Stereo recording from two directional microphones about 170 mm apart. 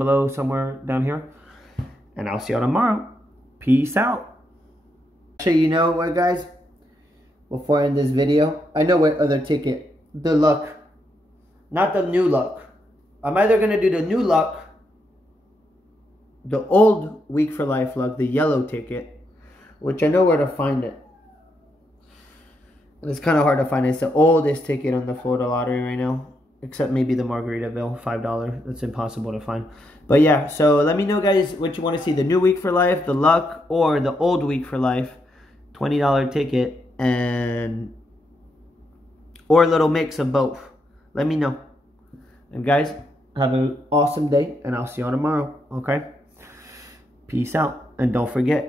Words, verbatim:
below somewhere down here. And I'll see y'all tomorrow. Peace out. Actually, you know what, guys? Before I end this video, I know what other ticket. The luck. Not the new luck. I'm either going to do the new luck, the old Week for Life luck, the yellow ticket, which I know where to find it. And it's kind of hard to find. It's the oldest ticket on the Florida lottery right now. Except maybe the Margaritaville, five dollars. That's impossible to find. But yeah, so let me know, guys, what you want to see. The new Week for Life, the luck, or the old Week for Life. twenty dollar ticket. And or a little mix of both. Let me know. And guys, have an awesome day. And I'll see you all tomorrow. Okay? Peace out. And don't forget,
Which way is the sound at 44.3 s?
15° right (ahead or behind).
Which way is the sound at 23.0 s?
5° left (ahead or behind).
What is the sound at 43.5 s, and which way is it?
Speech, 35° right (ahead or behind).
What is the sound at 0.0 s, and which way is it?
Speech, 15° right (ahead or behind).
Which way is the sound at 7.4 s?
25° right (ahead or behind).